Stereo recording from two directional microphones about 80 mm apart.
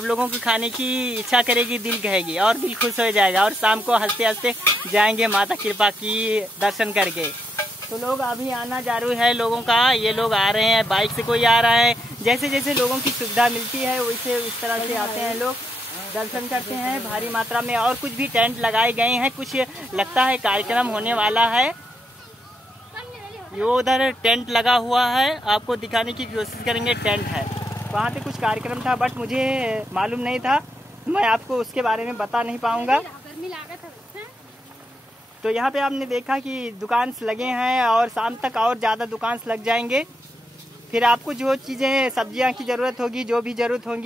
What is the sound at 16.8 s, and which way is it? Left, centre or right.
Speech, centre.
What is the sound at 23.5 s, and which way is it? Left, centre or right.
Speech, centre.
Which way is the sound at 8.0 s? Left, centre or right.
Centre.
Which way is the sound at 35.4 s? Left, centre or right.
Centre.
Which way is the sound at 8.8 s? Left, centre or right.
Centre.